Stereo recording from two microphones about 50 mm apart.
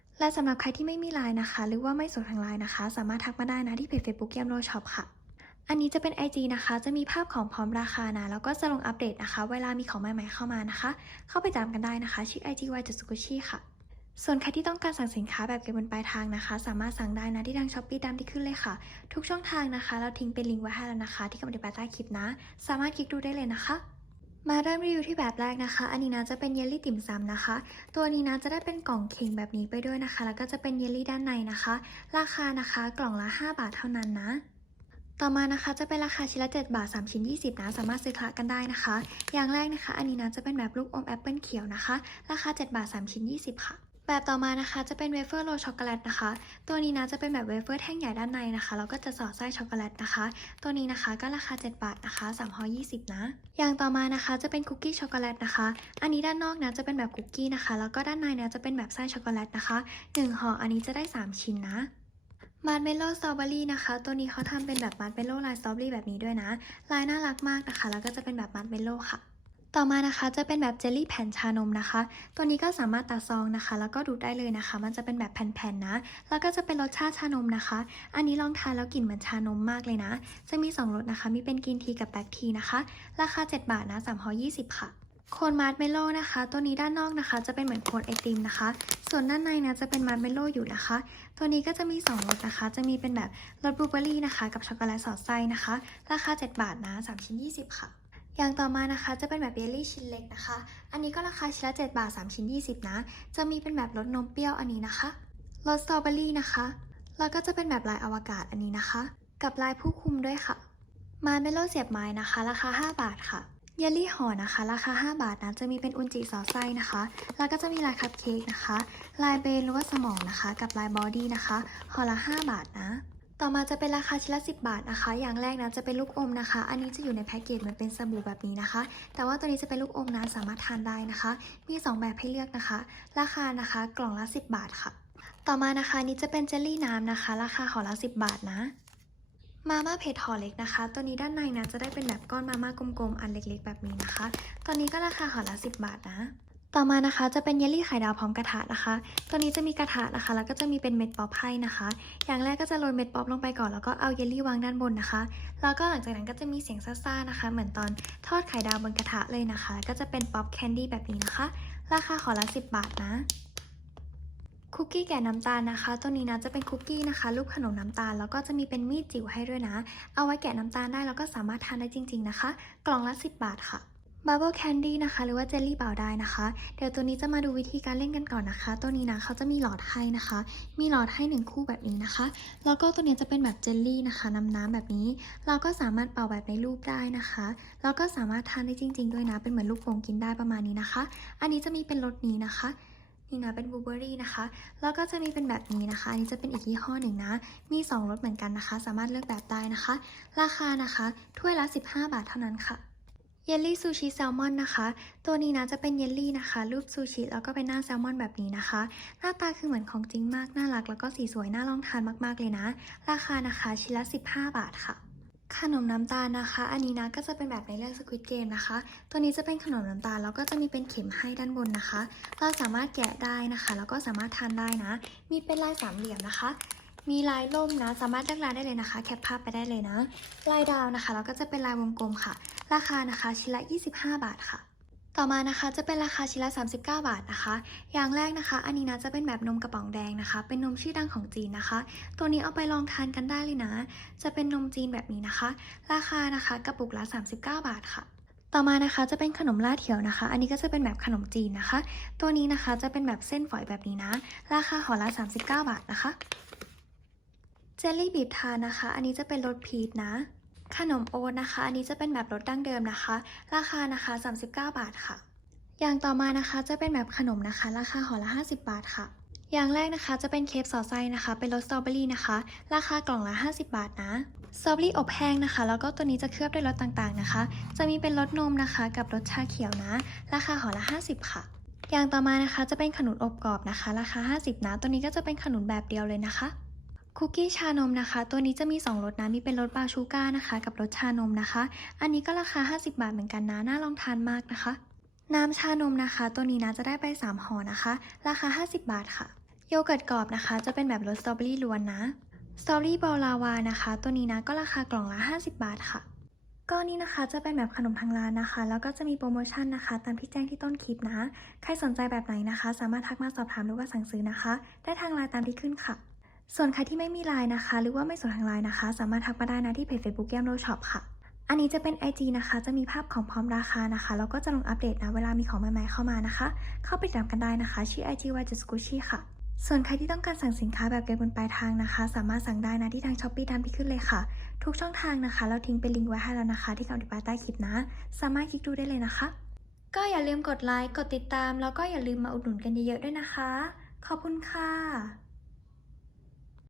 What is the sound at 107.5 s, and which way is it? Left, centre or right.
A woman's voice, right.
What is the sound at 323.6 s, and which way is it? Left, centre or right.
Speech, right.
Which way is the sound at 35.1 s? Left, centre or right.
Right.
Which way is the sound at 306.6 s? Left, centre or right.
Right.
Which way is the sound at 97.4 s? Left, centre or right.
Right.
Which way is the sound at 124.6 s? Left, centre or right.
Right.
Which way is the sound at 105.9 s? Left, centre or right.
Right.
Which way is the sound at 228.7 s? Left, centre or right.
Right.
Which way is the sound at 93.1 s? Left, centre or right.
Right.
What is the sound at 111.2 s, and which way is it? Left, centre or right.
A woman's voice, right.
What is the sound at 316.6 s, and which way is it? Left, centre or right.
A woman's voice, right.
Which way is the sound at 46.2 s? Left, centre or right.
Right.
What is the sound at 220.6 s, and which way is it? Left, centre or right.
Speech, right.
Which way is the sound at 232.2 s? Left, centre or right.
Right.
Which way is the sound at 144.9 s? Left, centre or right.
Right.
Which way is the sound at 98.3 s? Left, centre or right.
Right.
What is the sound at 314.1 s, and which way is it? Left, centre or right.
Speech, right.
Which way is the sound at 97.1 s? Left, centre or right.
Right.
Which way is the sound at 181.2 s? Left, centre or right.
Right.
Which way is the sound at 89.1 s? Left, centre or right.
Right.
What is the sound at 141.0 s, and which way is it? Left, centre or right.
A woman's voice, right.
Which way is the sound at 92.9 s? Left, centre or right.
Right.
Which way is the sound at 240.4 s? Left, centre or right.
Right.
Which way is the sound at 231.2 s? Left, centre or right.
Right.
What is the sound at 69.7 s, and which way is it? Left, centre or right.
A woman's voice, centre.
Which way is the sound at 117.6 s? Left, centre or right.
Right.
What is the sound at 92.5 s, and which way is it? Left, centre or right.
A woman's voice, right.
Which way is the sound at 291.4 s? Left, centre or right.
Right.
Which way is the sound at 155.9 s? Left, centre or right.
Right.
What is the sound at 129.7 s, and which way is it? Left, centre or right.
Speech, right.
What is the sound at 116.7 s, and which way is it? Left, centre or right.
A woman's voice, right.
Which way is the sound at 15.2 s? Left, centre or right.
Right.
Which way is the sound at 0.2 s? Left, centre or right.
Right.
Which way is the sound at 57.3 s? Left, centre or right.
Right.